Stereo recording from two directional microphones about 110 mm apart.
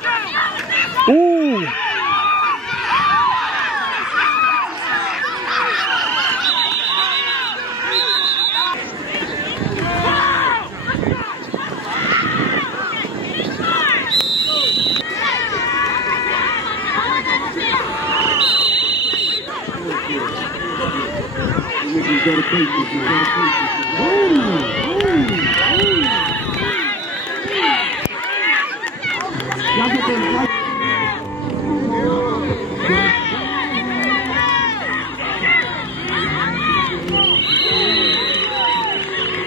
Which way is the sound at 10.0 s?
20° left (ahead or behind).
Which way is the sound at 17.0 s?
20° left (ahead or behind).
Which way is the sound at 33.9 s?
20° left (ahead or behind).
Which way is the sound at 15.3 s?
30° left (ahead or behind).